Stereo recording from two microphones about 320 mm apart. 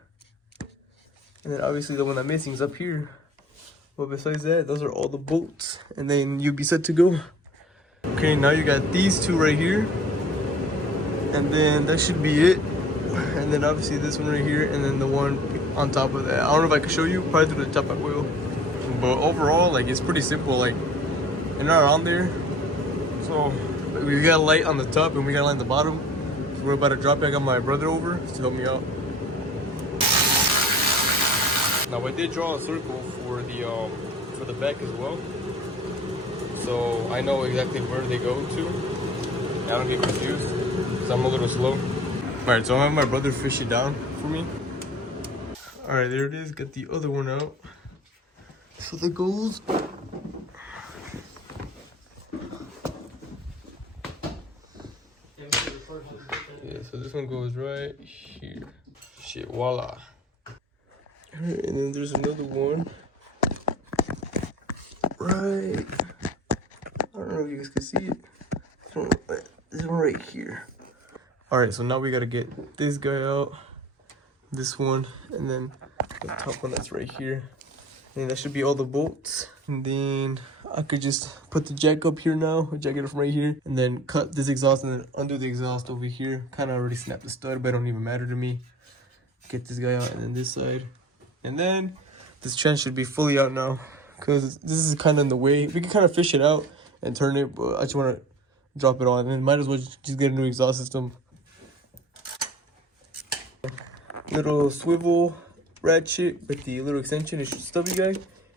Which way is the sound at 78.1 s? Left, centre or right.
Centre.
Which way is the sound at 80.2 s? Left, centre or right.
Right.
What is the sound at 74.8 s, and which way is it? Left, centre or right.
Speech, right.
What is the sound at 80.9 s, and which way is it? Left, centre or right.
Speech, centre.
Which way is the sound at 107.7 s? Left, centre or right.
Centre.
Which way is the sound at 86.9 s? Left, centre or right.
Centre.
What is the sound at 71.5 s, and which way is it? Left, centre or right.
Speech, centre.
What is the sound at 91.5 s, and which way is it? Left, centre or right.
A man's voice, centre.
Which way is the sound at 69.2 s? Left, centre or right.
Centre.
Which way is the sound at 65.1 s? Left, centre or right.
Centre.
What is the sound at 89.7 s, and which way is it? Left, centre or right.
A man's voice, centre.